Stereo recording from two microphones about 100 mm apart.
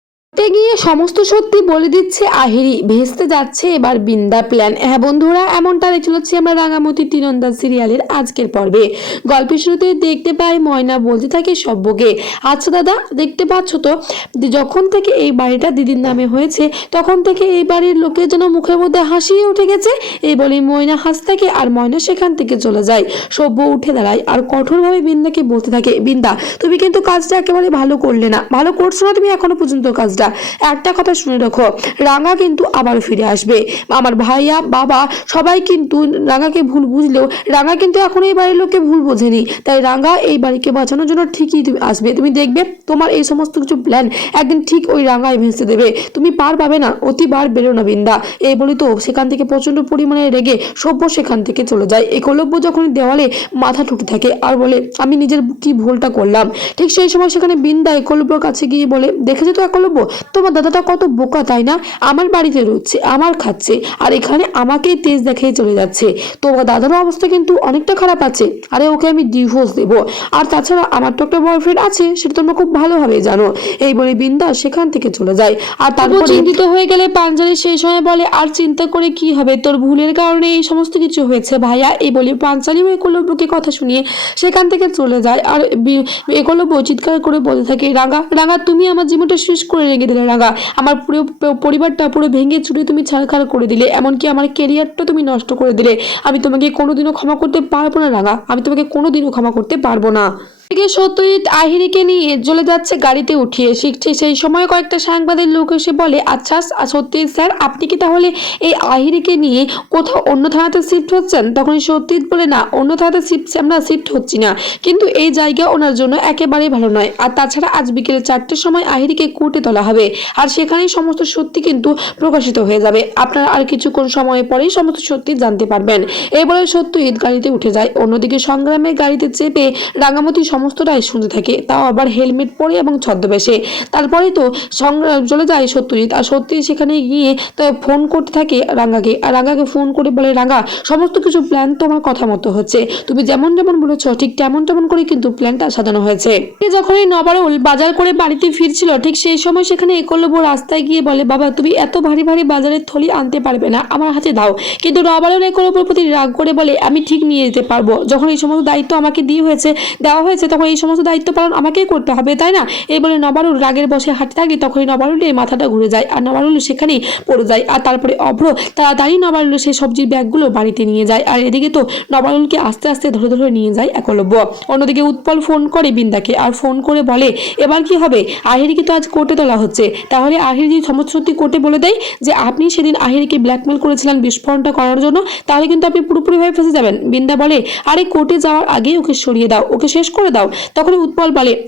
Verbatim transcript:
গিয়ে সমস্ত সত্যি বলে দিচ্ছে আহিরি। ভেস্তে যাচ্ছে এবার বিন্দা প্ল্যান। হ্যাঁ বন্ধুরা, এমনটা দেখতে চলেছি আমরা রাঙামতি তীরন্দাজ সিরিয়ালের আজকের পর্বে। গল্পের শুরুতে দেখতে পাই ময়না বলতে থাকে সব্যকে, আচ্ছা দাদা দেখতে পাচ্ছ তো, যখন থেকে এই বাড়িটা দিদির নামে হয়েছে তখন থেকে এই বাড়ির লোকের যেন মুখের মধ্যে হাসিয়ে উঠে গেছে। এই বলে ময়না হাসতে থাকে আর ময়না সেখান থেকে চলে যায়। সব্য উঠে দাঁড়ায় আর কঠোরভাবে বৃন্দাকে বলতে থাকে, বৃন্দা তুমি কিন্তু কাজটা একেবারে ভালো করলে না, ভালো করছো না তুমি এখনো পর্যন্ত কাজটা। একটা কথা শুনে রাখো, রাঙা কিন্তু আবার ফিরে আসবে। আমার ভাইয়া বাবা সবাই কিন্তু রাঙাকে ভুল বুঝলেও রাঙা কিন্তু এখন এই বাড়ির লোককে ভুল বোঝেনি। তাই রাঙা এই বাড়িকে বাঁচানোর জন্য ঠিকই তুমি আসবে। তুমি দেখবে তোমার এই সমস্ত কিছু প্ল্যান একদিন ঠিক ওই রাঙায় ভেসে দেবে। তুমি পার পাবে না, অতিবার বেরো না বৃন্দা। এই বলি তো সেখান থেকে প্রচন্ড পরিমাণে রেগে সভ্য সেখান থেকে চলে যায়। একলব্য যখন দেওয়ালে মাথা ঠুকে থাকে আর বলে আমি নিজের কি ভুলটা করলাম। ঠিক সেই সময় সেখানে বৃন্দা একলব্যর কাছে গিয়ে বলে, দেখেছো তো একলব্য, তোমার দাদাটা কত বোকা তাই না? আমার বাড়িতে রয়েছে, আমার খাচ্ছে, আর এখানে আমাকেই তেজ দেখিয়ে চলে যাচ্ছে। তোমার দাদারও অবস্থা কিন্তু অনেকটা খারাপ আছে। আরে ওকে আমি ডিভোর্স দেবো। আর তাছাড়া আমার তো একটা বয়ফ্রেন্ড আছে, সেটা তোমরা খুব ভালোভাবে জানো। এই বলে বৃন্দা সেখান থেকে চলে যায়। আর তারপর চিন্তিত হয়ে গেলে পাঞ্চালি সেই সময় বলে, আর চিন্তা করে কি হবে, তোর ভুলের কারণে এই সমস্ত কিছু হয়েছে ভাইয়া। এই বলে পাঞ্চালিও একলব্যকে কথা শুনিয়ে সেখান থেকে চলে যায়। আর একলব্য চিৎকার করে বলতে থাকে, রাঙা রাঙা তুমি আমার জীবনটা শেষ করে রেখে দিলে রাঙা, আমার পুরো পরিবারটা পুরো ভেঙে চুরে তুমি ছাড়খাড় করে দিলে, এমনকি আমার ক্যারিয়ারটা তুমি নষ্ট করে দিলে। আমি তোমাকে কোনোদিনও ক্ষমা করতে পারবো না রাঙা, আমি তোমাকে কোনোদিনও ক্ষমা করতে পারবো না। সত্যজিৎ আহিরিকে নিয়ে চলে যাচ্ছে গাড়িতে উঠিয়ে শিখছে। সেই সময় কয়েকটা সাংবাদিক লোক এসে বলে, আচ্ছা সত্যজিৎ স্যার আপনি কি তাহলে এই আহিরিকে নিয়ে কোথাও অন্য থানাতে শিফট হচ্ছেন? তখন সত্যজিৎ বলে, না অন্য থানাতে শিফট আমরা শিফট হচ্ছি না, কিন্তু এই জায়গা ওনার জন্য একেবারেই ভালো নয়। আর তাছাড়া আজ বিকেল চারটের সময় আহিরিকে কোর্টে তোলা হবে, আর সেখানেই সমস্ত সত্যি কিন্তু প্রকাশিত হয়ে যাবে। আপনারা আর কিছুক্ষণ সময় পরেই সমস্ত সত্যি জানতে পারবেন। এই বলে সত্যজিৎ গাড়িতে উঠে যায়। অন্যদিকে সংগ্রামের গাড়িতে চেপে রাঙামতি সমস্তটাই শুনতে থাকে, তাও আবার হেলমেট পরে এবং ছদ্মবেশে। তারপরেই তো চলে যায় সত্যজিৎ। আর সত্যি সেখানে গিয়ে তো ফোন করতে থাকে রাঙাকে। আর রাঙাকে ফোন করে বলে, রাঙা সমস্ত কিছু প্ল্যান তোমার কথা মতো হচ্ছে, তুমি যেমন যেমন বলেছ ঠিক তেমন তেমন করে কিন্তু প্ল্যানটা সাজানো হয়েছে। যখন এই নবারুল বাজার করে বাড়িতে ফিরছিল ঠিক সেই সময় সেখানে একলব্য রাস্তায় গিয়ে বলে, বাবা তুমি এত ভারী ভারী বাজারের থলি আনতে পারবে না, আমার হাতে দাও। কিন্তু নবারুল একলব্যর প্রতি রাগ করে বলে, আমি ঠিক নিয়ে যেতে পারবো, যখন এই সমস্ত দায়িত্ব আমাকে দিয়ে হয়েছে দেওয়া হয়েছে তখন এই সমস্ত দায়িত্ব পালন আমাকেই করতে হবে তাই না? এই বলে নবারুল রাগের বসে হাঁটতে থাকে। তখনই নবারুলের মাথাটা ঘুরে যায় আর নবারুল সেখানেই পড়ে যায়। আর তারপরে অভ্র তাড়াতাড়ি নবারুল সেই সবজির ব্যাগগুলো বাড়িতে নিয়ে যায়। আর এদিকে তো নবারুলকে আস্তে আস্তে ধরে ধরে নিয়ে যায় একলব্য। অন্যদিকে উৎপল ফোন করে বৃন্দাকে আর ফোন করে বলে, এবার কি হবে, আহিরিকে তো আজ কোর্টে তোলা হচ্ছে, তাহলে আহিরি যদি সমস্ত সত্যি কোর্টে বলে দেয় যে আপনি সেদিন আহিরিকে ব্ল্যাকমেল করেছিলেন বিস্ফোরণটা করার জন্য, তাহলে কিন্তু আপনি পুরোপুরিভাবে ফেসে যাবেন। বৃন্দা বলে, আরে কোর্টে যাওয়ার আগে ওকে সরিয়ে দাও, ওকে শেষ করে দাও। তখন উৎপল বলে,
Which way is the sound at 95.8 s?
55° left (ahead or behind).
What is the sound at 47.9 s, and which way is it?
Speech, 40° left (ahead or behind).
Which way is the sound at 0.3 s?
45° left (ahead or behind).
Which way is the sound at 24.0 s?
65° left (ahead or behind).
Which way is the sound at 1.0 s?
45° left (ahead or behind).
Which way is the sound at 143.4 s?
45° left (ahead or behind).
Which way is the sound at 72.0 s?
45° left (ahead or behind).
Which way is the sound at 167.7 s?
75° left (ahead or behind).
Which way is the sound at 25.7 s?
35° left (ahead or behind).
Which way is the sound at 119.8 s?
55° left (ahead or behind).